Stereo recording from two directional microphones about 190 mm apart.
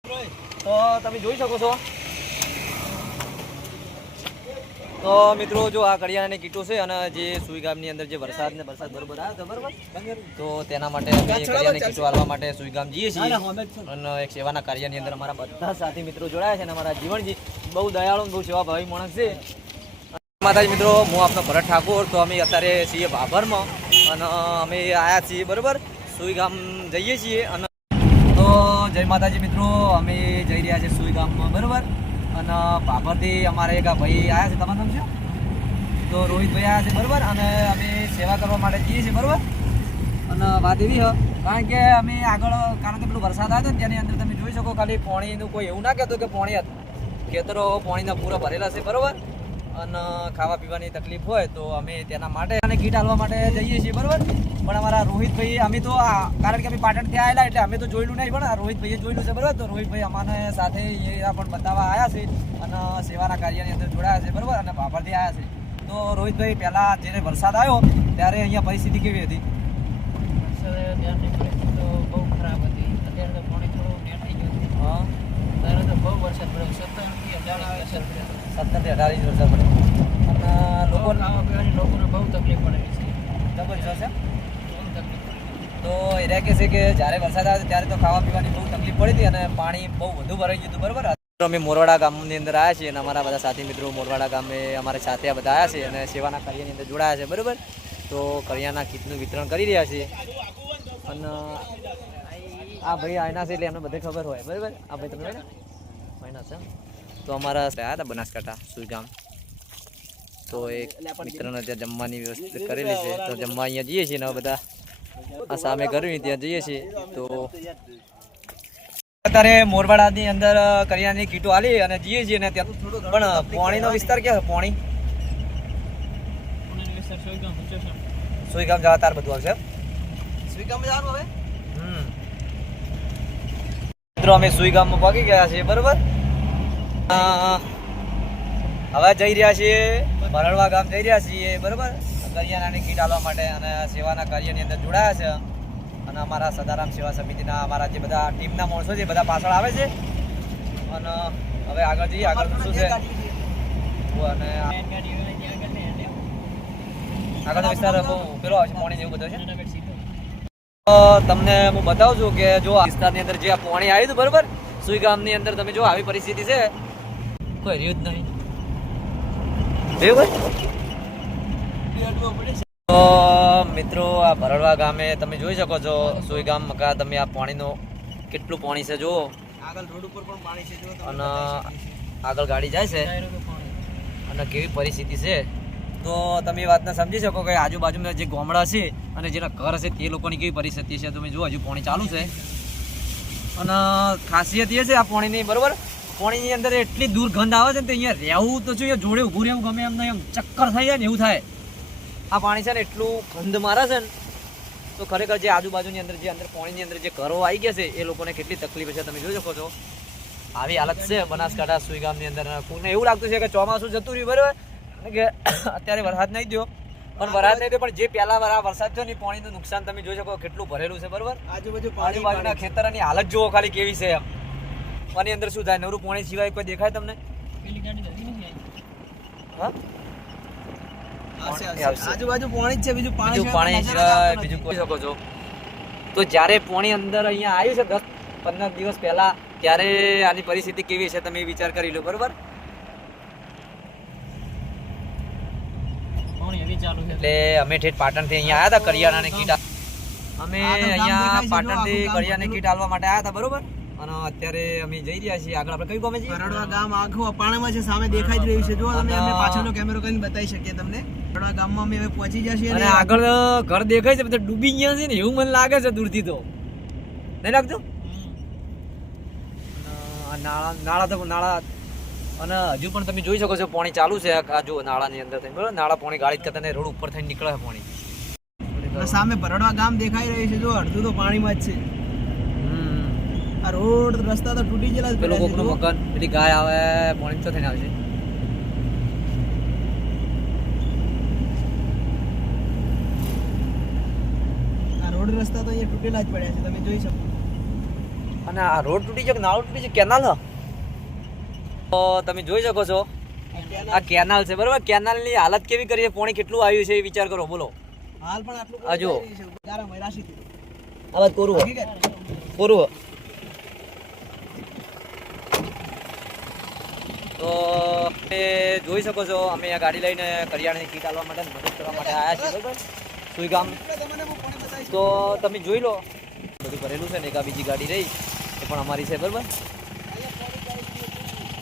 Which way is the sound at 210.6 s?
5° left (ahead or behind).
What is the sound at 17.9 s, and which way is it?
Speech, 5° left (ahead or behind).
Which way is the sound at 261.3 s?
Centre (ahead or behind).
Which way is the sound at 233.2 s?
5° left (ahead or behind).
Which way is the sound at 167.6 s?
25° right (ahead or behind).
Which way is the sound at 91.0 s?
Centre (ahead or behind).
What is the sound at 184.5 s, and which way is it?
Speech, centre (ahead or behind).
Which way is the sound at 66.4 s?
5° right (ahead or behind).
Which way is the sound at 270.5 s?
15° left (ahead or behind).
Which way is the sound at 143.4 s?
25° right (ahead or behind).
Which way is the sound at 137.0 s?
Centre (ahead or behind).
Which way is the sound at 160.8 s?
Centre (ahead or behind).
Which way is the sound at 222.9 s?
Centre (ahead or behind).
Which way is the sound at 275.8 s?
Centre (ahead or behind).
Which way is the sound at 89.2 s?
Centre (ahead or behind).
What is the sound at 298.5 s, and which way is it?
Speech, 10° right (ahead or behind).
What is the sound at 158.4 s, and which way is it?
Speech, 5° left (ahead or behind).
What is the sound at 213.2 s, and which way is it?
A man's voice, 10° right (ahead or behind).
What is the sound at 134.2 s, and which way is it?
Speech, 5° right (ahead or behind).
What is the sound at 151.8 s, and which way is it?
Speech, 5° right (ahead or behind).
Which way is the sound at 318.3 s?
Centre (ahead or behind).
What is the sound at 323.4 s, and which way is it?
Speech, 15° right (ahead or behind).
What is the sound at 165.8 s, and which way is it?
Speech, centre (ahead or behind).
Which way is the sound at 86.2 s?
Centre (ahead or behind).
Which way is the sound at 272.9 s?
25° right (ahead or behind).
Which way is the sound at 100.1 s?
40° right (ahead or behind).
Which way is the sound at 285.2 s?
20° left (ahead or behind).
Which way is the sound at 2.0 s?
55° right (ahead or behind).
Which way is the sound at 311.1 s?
45° right (ahead or behind).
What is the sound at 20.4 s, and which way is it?
Speech, centre (ahead or behind).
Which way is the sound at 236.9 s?
5° left (ahead or behind).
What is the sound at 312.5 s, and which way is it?
Speech, 35° right (ahead or behind).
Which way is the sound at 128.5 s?
10° right (ahead or behind).